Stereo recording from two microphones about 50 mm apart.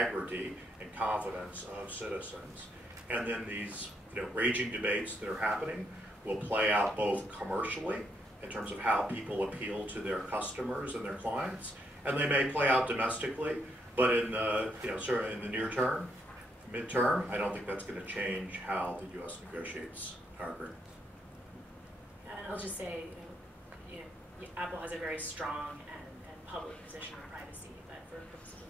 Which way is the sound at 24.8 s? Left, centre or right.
Right.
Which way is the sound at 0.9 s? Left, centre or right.
Right.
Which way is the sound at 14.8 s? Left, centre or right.
Right.